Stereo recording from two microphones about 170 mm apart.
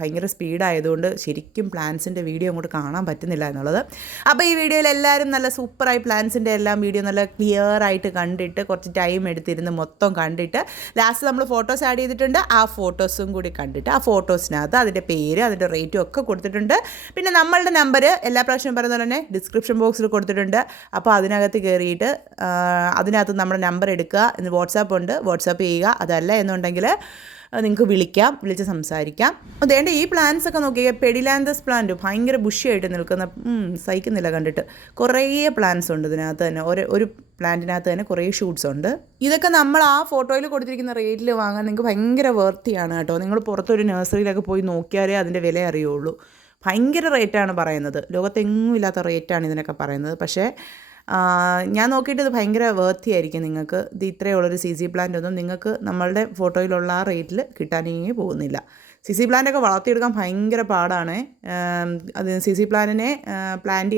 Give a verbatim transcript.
ഭയങ്കര സ്പീഡായതുകൊണ്ട് ശരിക്കും പ്ലാന്റ്സിൻ്റെ വീഡിയോ അങ്ങോട്ട് കാണാൻ പറ്റുന്നില്ല എന്നുള്ളത്. അപ്പോൾ ഈ വീഡിയോയിൽ എല്ലാവരും നല്ല സൂപ്പറായി പ്ലാന്റ്സിൻ്റെ എല്ലാം വീഡിയോ നല്ല ക്ലിയർ ആയിട്ട് കണ്ടിട്ട് കുറച്ച് ടൈം എടുത്തിരുന്ന് മൊത്തം കണ്ടിട്ട് ലാസ്റ്റ് നമ്മൾ ഫോട്ടോസ് ആഡ് ചെയ്തിട്ടുണ്ട്. ആ ഫോട്ടോസും കൂടി കണ്ടിട്ട് ആ ഫോട്ടോസിനകത്ത് അതിൻ്റെ പേര് അതിൻ്റെ റേറ്റും ഒക്കെ കൊടുത്തിട്ടുണ്ട്. പിന്നെ നമ്മളുടെ നമ്പർ എല്ലാ പ്രാവശ്യവും പറയുന്ന പോലെ തന്നെ ഡിസ്ക്രിപ്ഷൻ ബോക്സിൽ കൊടുത്തിട്ടുണ്ട്. അപ്പോൾ അതിനകത്ത് കയറിയിട്ട് അതിനകത്ത് നമ്മുടെ നമ്പർ എടുക്കുക. ഇന്ന് വാട്സാപ്പ് ഉണ്ട്, വാട്സാപ്പ് ചെയ്യുക. അതല്ല എന്നുണ്ടെങ്കിൽ നിങ്ങൾക്ക് വിളിക്കാം, വിളിച്ച് സംസാരിക്കാം. അതേണ്ട ഈ പ്ലാന്റ്സ് ഒക്കെ നോക്കിയാൽ പെഡിലാന്തസ് പ്ലാന്റ് ഭയങ്കര ബുഷിയായിട്ട് നിൽക്കുന്ന സഹിക്കുന്നില്ല കണ്ടിട്ട്. കുറേ പ്ലാന്റ്സ് ഉണ്ട് ഇതിനകത്ത് തന്നെ, ഒരു ഒരു പ്ലാന്റിനകത്ത് തന്നെ കുറേ ഷൂട്ട്സ് ഉണ്ട്. ഇതൊക്കെ നമ്മൾ ആ ഫോട്ടോയിൽ കൊടുത്തിരിക്കുന്ന റേറ്റിൽ വാങ്ങാൻ നിങ്ങൾക്ക് ഭയങ്കര വർത്തിയാണ് കേട്ടോ. നിങ്ങൾ പുറത്തൊരു നഴ്സറിയിലൊക്കെ പോയി നോക്കിയാലേ അതിൻ്റെ വില അറിയുള്ളൂ. ഭയങ്കര റേറ്റാണ് പറയുന്നത്, ലോകത്തെങ്ങും ഇല്ലാത്ത റേറ്റാണ് ഇതിനൊക്കെ പറയുന്നത്. പക്ഷേ ഞാൻ നോക്കിയിട്ട് ഇത് ഭയങ്കര വർത്തിയായിരിക്കും നിങ്ങൾക്ക്. ഇത് ഇത്രയുള്ളൊരു സി സി പ്ലാന്റ് ഒന്നും നിങ്ങൾക്ക് നമ്മളുടെ ഫോട്ടോയിലുള്ള ആ റേറ്റിൽ കിട്ടാനേ പോകുന്നില്ല. സി സി പ്ലാന്റൊക്കെ വളർത്തിയെടുക്കാൻ ഭയങ്കര പാടാണ്. അത് സി സി പ്ലാന്റിനെ പ്ലാന്റ്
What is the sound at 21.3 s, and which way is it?
Speech, 15° right (ahead or behind).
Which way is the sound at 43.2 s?
10° right (ahead or behind).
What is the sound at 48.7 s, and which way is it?
Speech, 20° right (ahead or behind).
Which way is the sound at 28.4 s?
15° right (ahead or behind).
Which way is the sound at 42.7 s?
25° right (ahead or behind).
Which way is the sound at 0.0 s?
15° right (ahead or behind).